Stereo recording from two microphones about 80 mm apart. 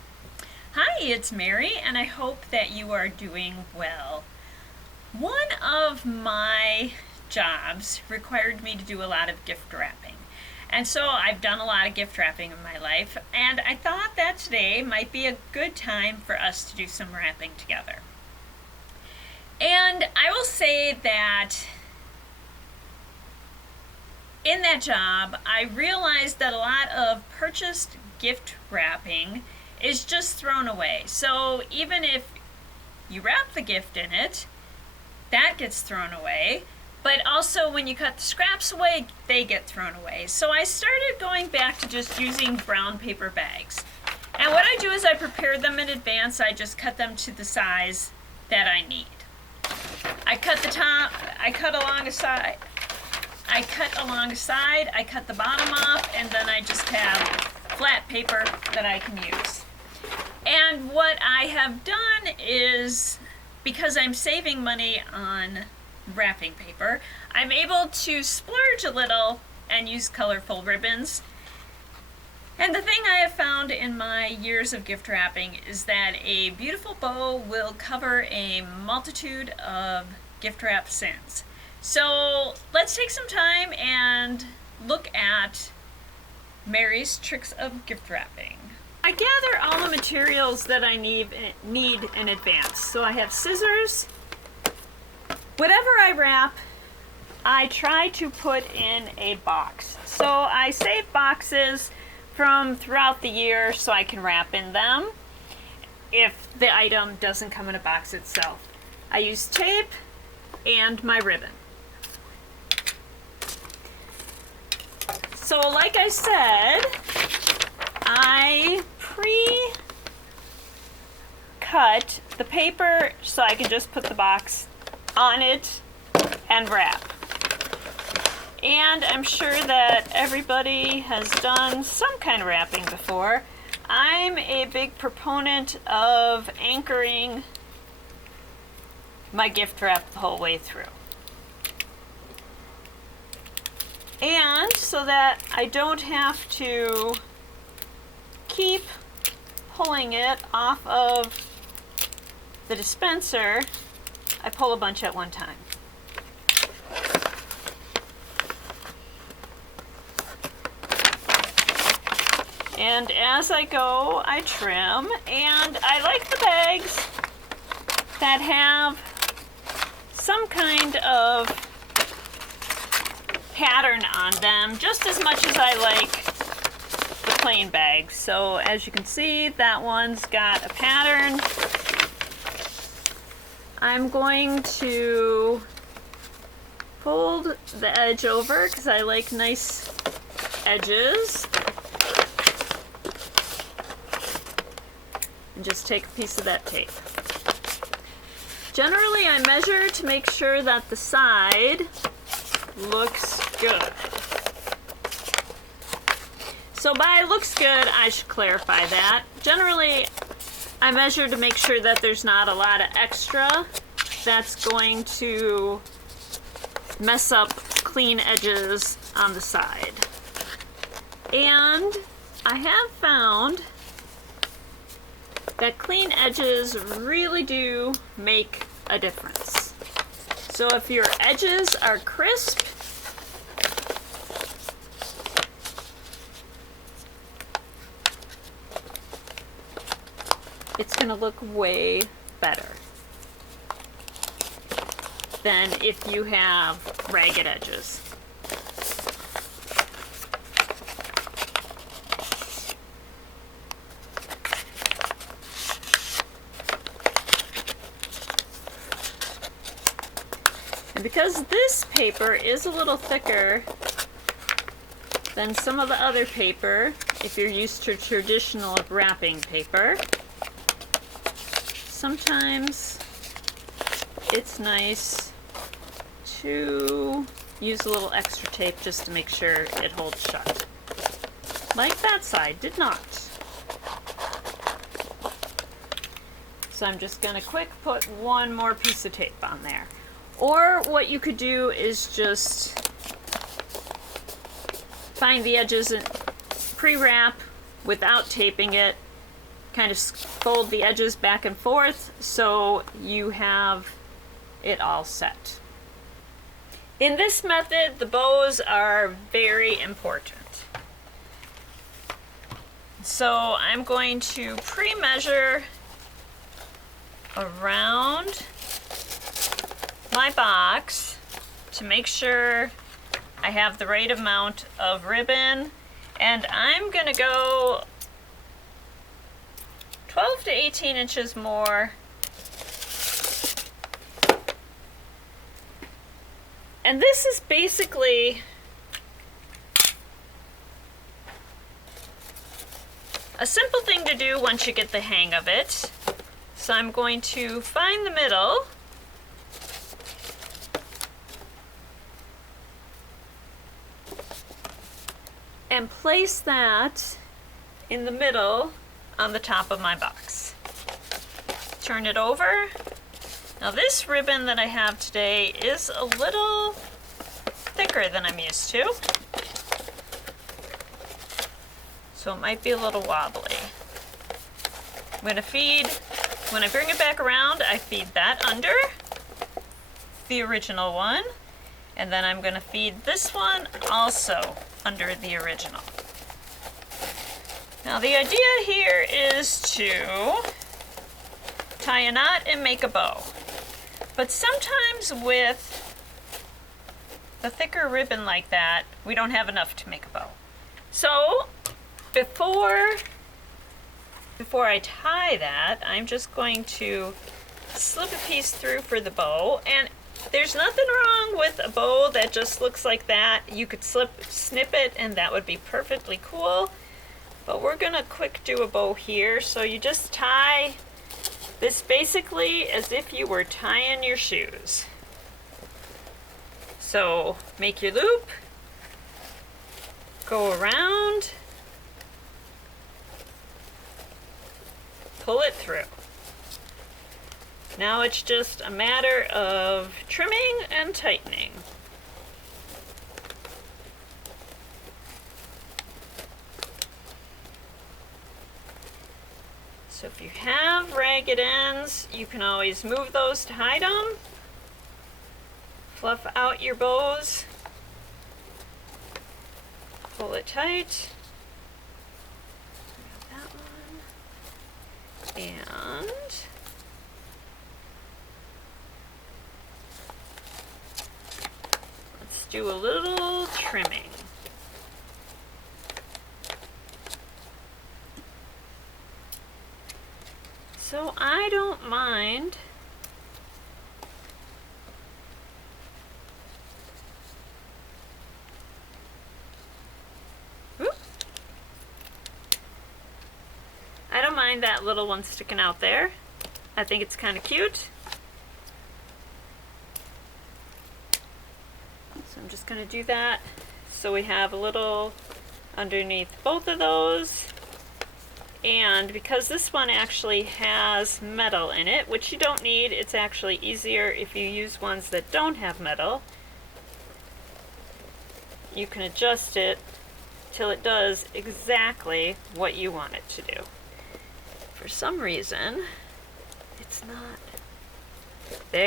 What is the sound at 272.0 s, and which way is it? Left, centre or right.
Speech, right.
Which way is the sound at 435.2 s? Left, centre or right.
Centre.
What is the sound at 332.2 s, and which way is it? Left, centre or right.
Scissors, centre.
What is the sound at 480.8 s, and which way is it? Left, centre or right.
Speech, centre.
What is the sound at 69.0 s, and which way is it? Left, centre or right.
Speech, centre.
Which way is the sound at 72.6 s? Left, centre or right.
Centre.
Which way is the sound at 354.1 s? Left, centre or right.
Centre.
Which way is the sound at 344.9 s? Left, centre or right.
Centre.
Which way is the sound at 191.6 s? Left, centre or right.
Centre.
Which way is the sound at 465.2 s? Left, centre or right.
Centre.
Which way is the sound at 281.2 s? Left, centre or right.
Centre.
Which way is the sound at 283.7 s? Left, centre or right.
Centre.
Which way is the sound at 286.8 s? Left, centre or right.
Right.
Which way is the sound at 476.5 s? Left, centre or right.
Centre.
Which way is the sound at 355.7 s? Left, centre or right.
Right.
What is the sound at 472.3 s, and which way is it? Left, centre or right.
Speech, centre.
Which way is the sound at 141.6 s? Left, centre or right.
Centre.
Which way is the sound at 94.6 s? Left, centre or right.
Centre.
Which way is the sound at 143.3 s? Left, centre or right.
Centre.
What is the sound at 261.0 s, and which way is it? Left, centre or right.
Speech, right.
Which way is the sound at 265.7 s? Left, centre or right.
Right.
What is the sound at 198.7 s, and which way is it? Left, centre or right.
Speech, right.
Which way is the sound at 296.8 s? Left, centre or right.
Right.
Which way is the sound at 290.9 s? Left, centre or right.
Right.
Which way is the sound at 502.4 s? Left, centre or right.
Right.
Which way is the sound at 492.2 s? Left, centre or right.
Centre.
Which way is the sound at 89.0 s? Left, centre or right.
Right.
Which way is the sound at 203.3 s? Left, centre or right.
Centre.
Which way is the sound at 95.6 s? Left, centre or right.
Right.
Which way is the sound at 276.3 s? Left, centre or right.
Right.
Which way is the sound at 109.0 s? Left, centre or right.
Right.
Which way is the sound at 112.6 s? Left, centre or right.
Centre.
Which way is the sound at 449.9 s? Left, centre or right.
Centre.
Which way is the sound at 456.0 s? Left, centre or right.
Centre.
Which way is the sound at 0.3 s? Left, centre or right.
Centre.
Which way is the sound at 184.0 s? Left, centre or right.
Right.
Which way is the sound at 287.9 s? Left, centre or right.
Right.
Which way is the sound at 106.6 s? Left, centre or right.
Right.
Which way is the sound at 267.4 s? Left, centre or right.
Right.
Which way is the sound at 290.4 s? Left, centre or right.
Right.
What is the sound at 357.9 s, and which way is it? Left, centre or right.
Speech, right.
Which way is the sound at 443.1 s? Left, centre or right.
Centre.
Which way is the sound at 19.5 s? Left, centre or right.
Centre.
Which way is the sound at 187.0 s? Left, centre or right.
Right.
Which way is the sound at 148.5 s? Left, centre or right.
Centre.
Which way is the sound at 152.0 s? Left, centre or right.
Centre.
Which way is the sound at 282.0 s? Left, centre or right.
Right.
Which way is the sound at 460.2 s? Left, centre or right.
Centre.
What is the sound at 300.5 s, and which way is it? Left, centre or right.
Speech, right.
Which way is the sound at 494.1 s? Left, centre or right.
Centre.